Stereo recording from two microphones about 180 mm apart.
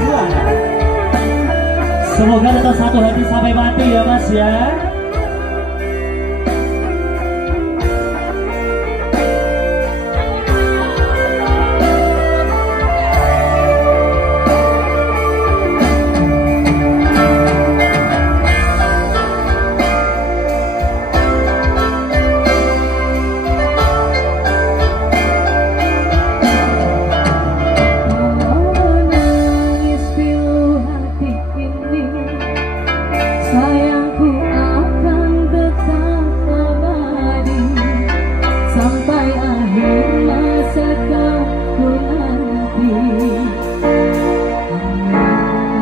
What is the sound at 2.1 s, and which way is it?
Speech, 70° right (ahead or behind).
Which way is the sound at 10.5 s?
70° right (ahead or behind).